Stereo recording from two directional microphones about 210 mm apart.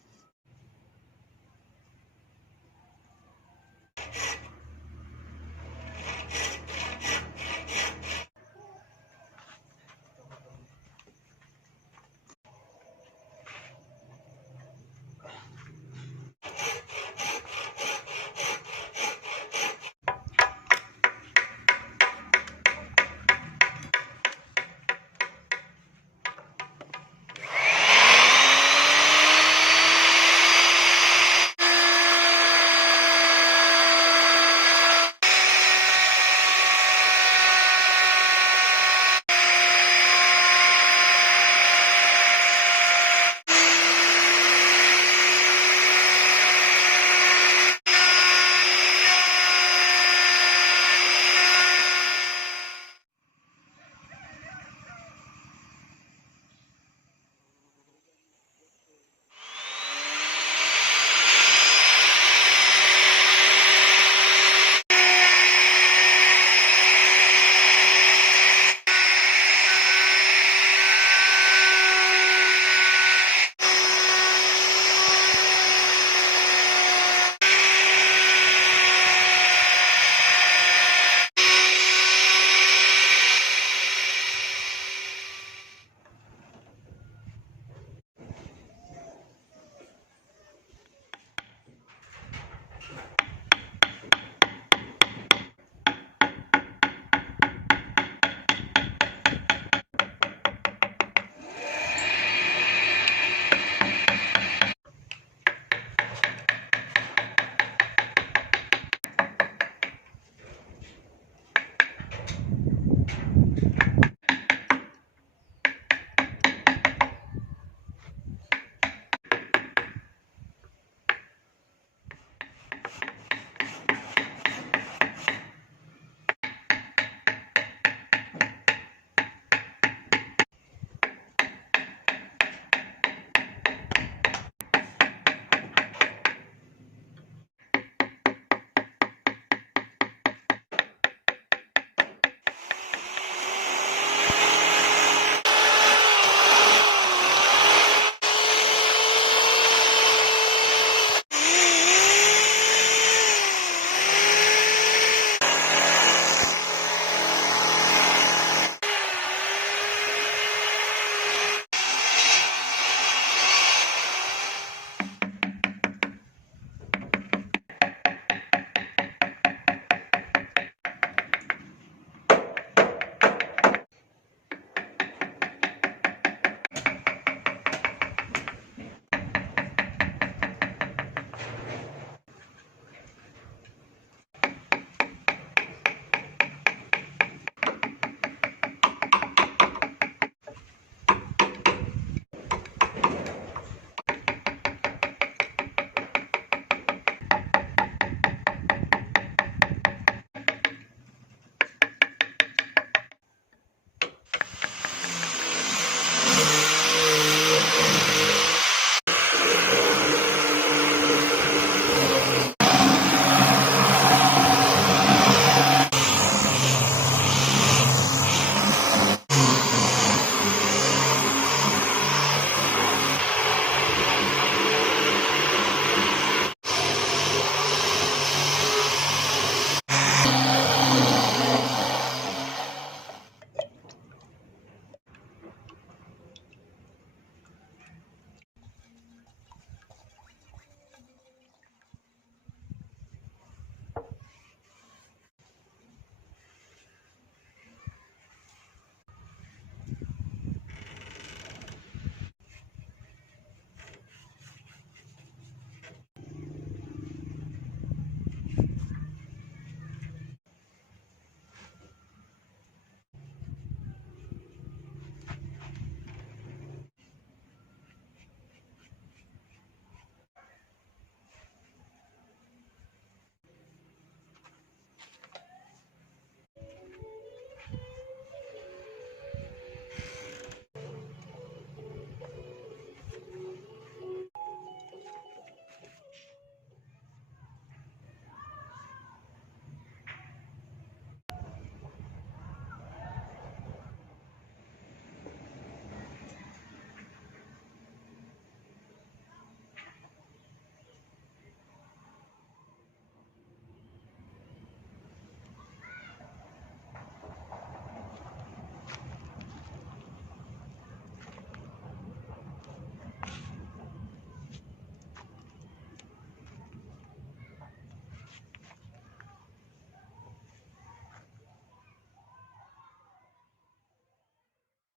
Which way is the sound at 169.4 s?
10° left (ahead or behind).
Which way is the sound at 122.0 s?
5° right (ahead or behind).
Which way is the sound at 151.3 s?
35° left (ahead or behind).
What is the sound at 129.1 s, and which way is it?
Finger snapping, 15° right (ahead or behind).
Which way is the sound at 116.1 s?
Centre (ahead or behind).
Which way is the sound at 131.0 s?
5° left (ahead or behind).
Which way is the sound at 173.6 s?
Centre (ahead or behind).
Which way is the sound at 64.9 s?
5° left (ahead or behind).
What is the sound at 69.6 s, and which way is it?
Wood, 5° right (ahead or behind).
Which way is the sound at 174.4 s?
Centre (ahead or behind).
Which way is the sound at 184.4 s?
5° left (ahead or behind).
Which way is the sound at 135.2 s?
10° left (ahead or behind).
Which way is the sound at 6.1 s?
30° left (ahead or behind).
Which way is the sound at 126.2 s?
10° right (ahead or behind).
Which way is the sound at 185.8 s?
5° left (ahead or behind).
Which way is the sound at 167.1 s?
5° right (ahead or behind).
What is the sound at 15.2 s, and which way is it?
Dog, centre (ahead or behind).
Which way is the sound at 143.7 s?
30° right (ahead or behind).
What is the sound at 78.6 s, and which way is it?
Tools, 10° left (ahead or behind).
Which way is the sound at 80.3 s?
5° left (ahead or behind).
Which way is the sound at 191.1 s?
35° right (ahead or behind).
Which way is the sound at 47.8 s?
5° right (ahead or behind).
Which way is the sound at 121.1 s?
5° left (ahead or behind).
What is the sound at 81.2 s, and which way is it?
Tools, centre (ahead or behind).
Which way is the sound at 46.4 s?
10° left (ahead or behind).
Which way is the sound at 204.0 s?
45° left (ahead or behind).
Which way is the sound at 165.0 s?
5° right (ahead or behind).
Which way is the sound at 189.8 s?
10° left (ahead or behind).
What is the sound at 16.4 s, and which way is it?
Sawing, 30° left (ahead or behind).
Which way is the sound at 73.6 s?
15° left (ahead or behind).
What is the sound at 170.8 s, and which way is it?
Finger snapping, centre (ahead or behind).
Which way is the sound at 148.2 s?
25° left (ahead or behind).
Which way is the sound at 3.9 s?
30° left (ahead or behind).